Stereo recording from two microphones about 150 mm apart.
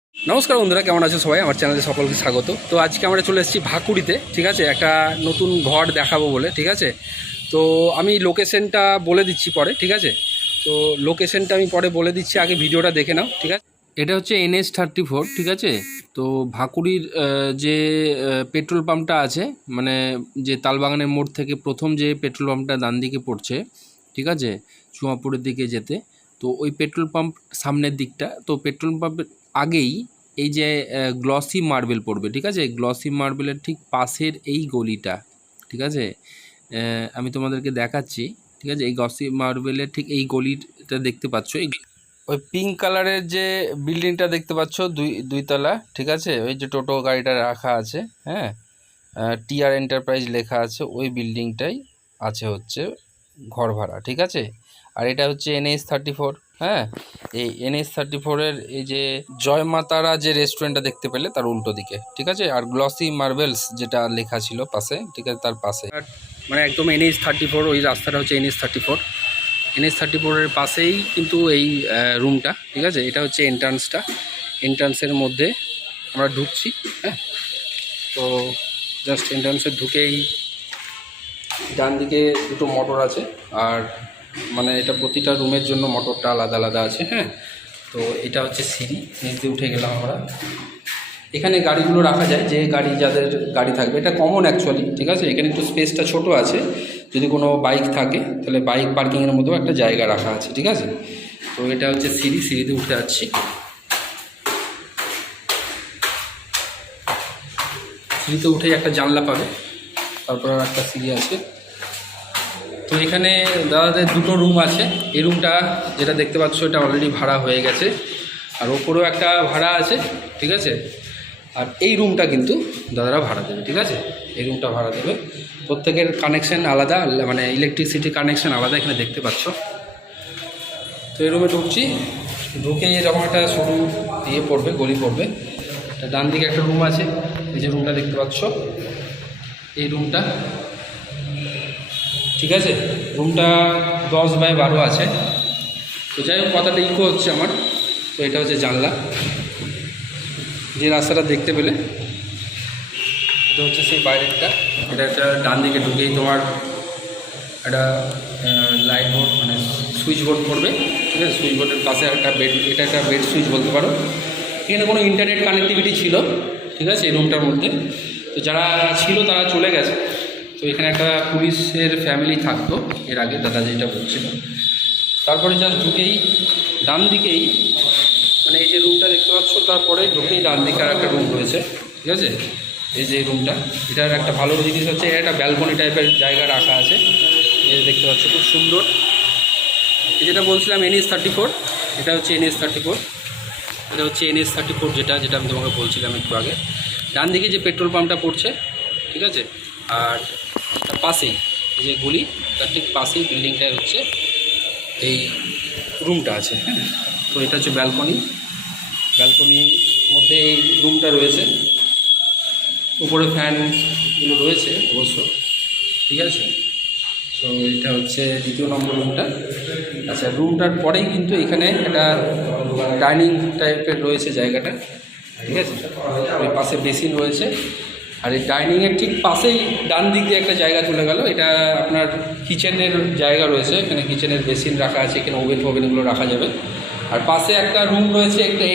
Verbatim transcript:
নমস্কার বন্ধুরা, কেমন আছো সবাই? আমার চ্যানেলে সকলকে স্বাগত। তো আজকে আমরা চলে এসেছি ভাকুড়িতে, ঠিক আছে, একটা নতুন ঘর দেখাবো বলে, ঠিক আছে। তো আমি লোকেশনটা বলে দিচ্ছি পরে, ঠিক আছে। তো লোকেশনটা আমি পরে বলে দিচ্ছি, আগে ভিডিওটা দেখে নাও, ঠিক আছে। এটা হচ্ছে এন এইচ থার্টি ফোর, ঠিক আছে। তো ভাকুড়ির যে পেট্রোল পাম্পটা আছে, মানে যে তালবাগানের মোড় থেকে প্রথম যে পেট্রোল পাম্পটা ডান দিকে পড়ছে, ঠিক আছে, চুয়াপুরের দিকে যেতে, তো ওই পেট্রোল পাম্প সামনের দিকটা, তো পেট্রোল পাম্পের আগেই এই যে গ্লসি মার্বেল পড়বে, ঠিক আছে। গ্লসি মার্বেলের ঠিক পাশের এই গলিটা, ঠিক আছে, আমি তোমাদেরকে দেখাচ্ছি, ঠিক আছে। এই গ্লসি মার্বেলের ঠিক এই গলিটা দেখতে পাচ্ছ, এই ওই পিঙ্ক কালারের যে বিল্ডিংটা দেখতে পাচ্ছ, দুই দুইতলা, ঠিক আছে। ওই যে টোটো গাড়িটা রাখা আছে, হ্যাঁ, টিআর এন্টারপ্রাইজ লেখা আছে, ওই বিল্ডিংটাই আছে হচ্ছে ঘর ভাড়া, ঠিক আছে। আর এটা হচ্ছে এন এইচ থার্টি ফোর, হ্যাঁ। এই এন এইচ থার্টি ফোরের এই যে জয় মাতারা যে রেস্টুরেন্টটা দেখতে পেলে তার উল্টো দিকে, ঠিক আছে। আর গ্লসি মার্বেলস যেটা লেখা ছিল পাশে, ঠিক আছে, তার পাশে, মানে একদম এন এইচ থার্টি ফোর, ওই রাস্তাটা হচ্ছে N H thirty four. N H thirty ফোরের পাশেই কিন্তু এই রুমটা, ঠিক আছে। এটা হচ্ছে এন্ট্রান্সটা, এন্ট্রান্সের মধ্যে আমরা ঢুকছি, হ্যাঁ। তো জাস্ট এন্ট্রান্সে ঢুকেই ডান দিকে দুটো মোটর আছে, আর মানে এটা প্রতিটা রুমের জন্য মোটরটা আলাদা আলাদা আছে, হ্যাঁ। তো এটা হচ্ছে সিঁড়ি, নিচে উঠে গেলাম আমরা। এখানে গাড়িগুলো রাখা যায়, যে গাড়ি যাদের গাড়ি থাকবে, এটা কমন অ্যাকচুয়ালি, ঠিক আছে। এখানে একটু স্পেসটা ছোট আছে, যদি কোনো বাইক থাকে তাহলে বাইক পার্কিংয়ের মধ্যেও একটা জায়গা রাখা আছে, ঠিক আছে। তো এটা হচ্ছে সিঁড়ি, সিঁড়িতে উঠে যাচ্ছি। সিঁড়িতে উঠেই একটা জানলা পাবে, তারপর একটা সিঁড়ি আছে। তো এখানে দাদাদের দুটো রুম আছে। এই রুমটা যেটা দেখতে পাচ্ছ এটা অলরেডি ভাড়া হয়ে গেছে, আর ওপরেও একটা ভাড়া আছে, ঠিক আছে। আর এই রুমটা কিন্তু দাদারা ভাড়া দেবে, ঠিক আছে। এই রুমটা ভাড়া দেবে, প্রত্যেকের কানেকশান আলাদা, মানে ইলেকট্রিসিটি কানেকশান আলাদা, এখানে দেখতে পাচ্ছ। তো এই রুমে ঢুকছি, ঢুকে এরকম একটা সরু ইয়ে পড়বে, গলি পড়বে। ডান দিকে একটা রুম আছে, এই যে রুমটা দেখতে পাচ্ছ, এই রুমটা, ঠিক আছে। রুমটা দশ বাই বারো আছে। তো যাই হোক, কথাটা ইকো হচ্ছে আমার। তো এটা হচ্ছে জানলা, যে রাস্তাটা দেখতে পেলে এটা হচ্ছে সেই বাইরেরটা। এটা একটা ডান দিকে ঢুকেই তোমার একটা লাইট বোর্ড, মানে সুইচ বোর্ড পড়বে, ঠিক আছে। সুইচ বোর্ডের পাশে একটা বেড, এটা একটা বেড সুইচ বলতে পারো। এখানে কোনো ইন্টারনেট কানেক্টিভিটি ছিল, ঠিক আছে, এই রুমটার মধ্যে। তো যারা ছিল তারা চলে গেছে। তো এখানে একটা পুলিশের ফ্যামিলি থাকতো এর আগে, দাদা যেটা বলছিল। তারপরে জাস্ট ঢুকেই ডান দিকেই, মানে এই যে রুমটা দেখতে পাচ্ছ, তারপরে ঢুকেই ডান দিকে আর একটা রুম রয়েছে, ঠিক আছে। এই যে রুমটা, এটার একটা ভালো জিনিস হচ্ছে একটা ব্যালকনি টাইপের জায়গা রাখা আছে, এই যে দেখতে পাচ্ছ, খুব সুন্দর। এই যেটা বলছিলাম এন এইচ থার্টি ফোর, এটা হচ্ছে এন এইচ থার্টি ফোর, এটা হচ্ছে এন এইচ থার্টি ফোর যেটা যেটা আমি তোমাকে বলছিলাম একটু আগে। ডান দিকে যে পেট্রোল পাম্পটা পড়ছে, ঠিক আছে, আর তার পাশেই এই যে গুলি, তার ঠিক পাশেই বিল্ডিংটায় হচ্ছে এই রুমটা আছে, হ্যাঁ। তো এটা হচ্ছে ব্যালকনি, ব্যালকনির মধ্যে এই রুমটা রয়েছে। উপরে ফ্যানগুলো রয়েছে অবশ্য, ঠিক আছে। তো এটা হচ্ছে দ্বিতীয় নম্বর রুমটা। আচ্ছা, রুমটার পরেই কিন্তু এখানে একটা ডাইনিং টাইপের রয়েছে জায়গাটা, ঠিক আছে। ওই পাশে বেসিন রয়েছে, আর এই ডাইনিংয়ের ঠিক পাশেই ডান দিক দিয়ে একটা জায়গা চলে গেল, এটা আপনার কিচেনের জায়গা রয়েছে। এখানে কিচেনের বেসিন রাখা আছে, এখানে ওভেন ফোভেনগুলো রাখা যাবে। আর পাশে একটা রুম রয়েছে, একটা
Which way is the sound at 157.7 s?
15° right (ahead or behind).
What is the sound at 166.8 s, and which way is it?
A man's voice, 35° right (ahead or behind).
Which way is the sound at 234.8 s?
20° right (ahead or behind).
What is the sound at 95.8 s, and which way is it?
A man's voice, 15° right (ahead or behind).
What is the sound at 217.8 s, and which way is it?
A man's voice, 15° right (ahead or behind).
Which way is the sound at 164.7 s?
15° right (ahead or behind).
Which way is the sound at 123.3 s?
5° right (ahead or behind).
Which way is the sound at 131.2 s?
Centre (ahead or behind).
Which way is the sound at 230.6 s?
15° right (ahead or behind).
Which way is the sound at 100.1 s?
25° right (ahead or behind).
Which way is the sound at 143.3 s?
5° left (ahead or behind).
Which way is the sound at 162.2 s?
15° right (ahead or behind).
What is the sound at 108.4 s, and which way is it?
A man's voice, 5° right (ahead or behind).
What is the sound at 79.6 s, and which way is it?
Speech, 20° right (ahead or behind).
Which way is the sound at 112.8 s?
5° right (ahead or behind).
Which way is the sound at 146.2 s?
5° right (ahead or behind).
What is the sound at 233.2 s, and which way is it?
A man's voice, 5° right (ahead or behind).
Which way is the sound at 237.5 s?
25° right (ahead or behind).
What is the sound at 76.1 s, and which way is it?
A man's voice, 10° right (ahead or behind).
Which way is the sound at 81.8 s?
25° left (ahead or behind).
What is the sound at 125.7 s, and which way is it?
A man's voice, 10° right (ahead or behind).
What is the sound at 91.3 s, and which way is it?
A man's voice, 5° right (ahead or behind).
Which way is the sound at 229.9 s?
30° right (ahead or behind).